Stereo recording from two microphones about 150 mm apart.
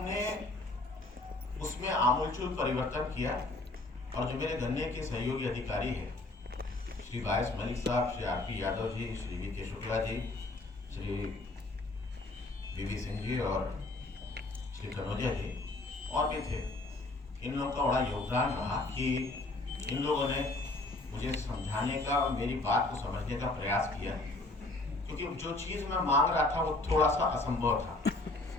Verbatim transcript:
ने उसमें आमूलचूल परिवर्तन किया और जो मेरे गन्ने के सहयोगी अधिकारी हैं, श्री वायस मलिक साहब, Shri R P Yadav ji, Shri we के शुक्ला जी, श्री वी वी सिंह जी और श्री कनौजिया जी और भी थे, इन लोगों का बड़ा योगदान रहा कि इन लोगों ने मुझे समझाने का और मेरी बात को समझने का प्रयास किया, क्योंकि जो चीज़ मैं मांग रहा था वो थोड़ा सा असंभव था।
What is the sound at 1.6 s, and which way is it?
Speech, 20° left (ahead or behind).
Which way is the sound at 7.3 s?
20° left (ahead or behind).